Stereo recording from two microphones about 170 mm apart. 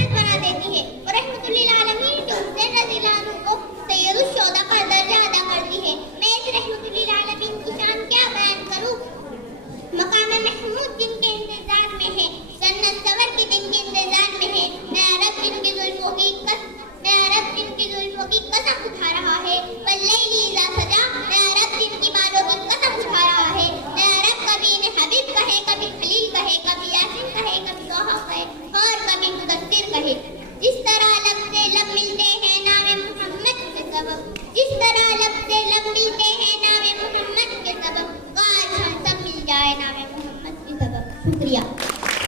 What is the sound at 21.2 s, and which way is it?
Child singing, 50° right (ahead or behind).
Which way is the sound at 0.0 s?
50° right (ahead or behind).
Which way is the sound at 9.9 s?
45° right (ahead or behind).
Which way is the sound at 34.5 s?
50° right (ahead or behind).